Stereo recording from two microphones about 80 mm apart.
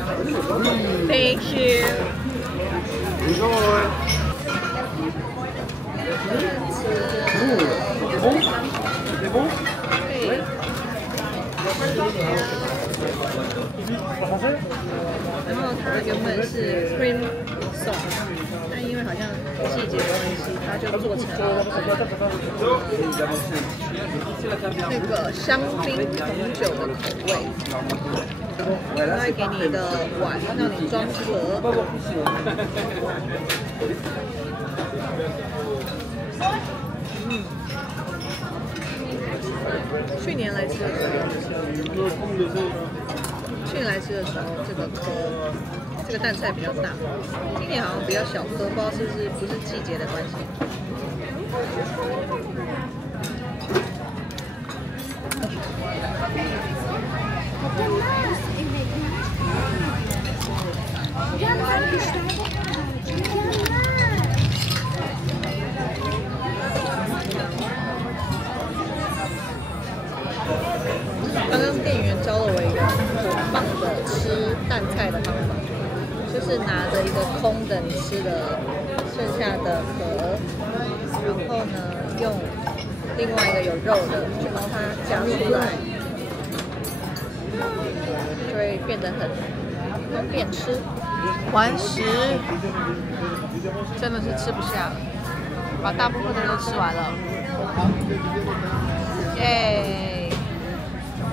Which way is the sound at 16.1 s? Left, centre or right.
Centre.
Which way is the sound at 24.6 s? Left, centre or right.
Centre.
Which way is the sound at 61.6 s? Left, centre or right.
Left.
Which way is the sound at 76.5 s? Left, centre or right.
Centre.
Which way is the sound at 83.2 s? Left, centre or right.
Centre.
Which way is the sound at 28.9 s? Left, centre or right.
Centre.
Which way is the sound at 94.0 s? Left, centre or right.
Centre.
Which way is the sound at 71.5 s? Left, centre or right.
Centre.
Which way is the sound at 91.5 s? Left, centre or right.
Centre.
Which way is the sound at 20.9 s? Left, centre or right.
Left.